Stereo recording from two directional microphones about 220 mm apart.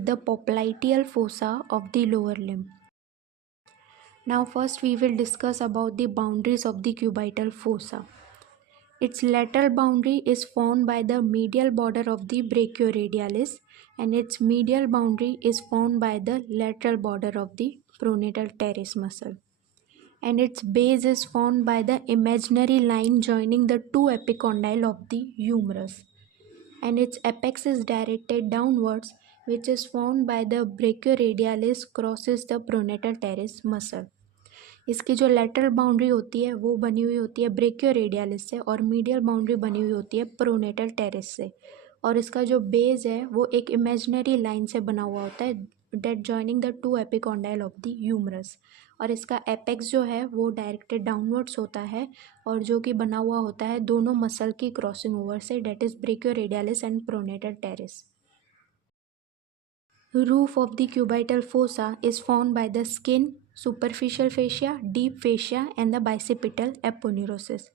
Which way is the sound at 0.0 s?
40° right (ahead or behind).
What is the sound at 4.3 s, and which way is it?
Speech, 35° right (ahead or behind).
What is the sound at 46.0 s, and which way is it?
A woman's voice, 50° right (ahead or behind).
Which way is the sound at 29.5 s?
40° right (ahead or behind).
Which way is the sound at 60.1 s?
45° right (ahead or behind).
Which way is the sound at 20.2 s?
45° right (ahead or behind).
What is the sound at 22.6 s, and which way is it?
A woman's voice, 50° right (ahead or behind).